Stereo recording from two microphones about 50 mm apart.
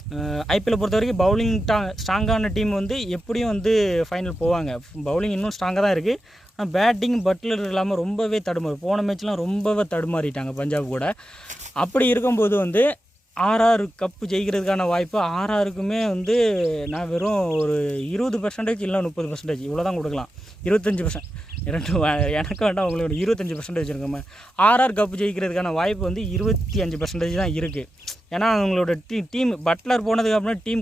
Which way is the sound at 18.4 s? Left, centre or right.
Left.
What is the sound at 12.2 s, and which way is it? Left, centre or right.
A man's voice, left.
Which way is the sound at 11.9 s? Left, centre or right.
Left.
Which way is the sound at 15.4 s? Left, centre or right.
Centre.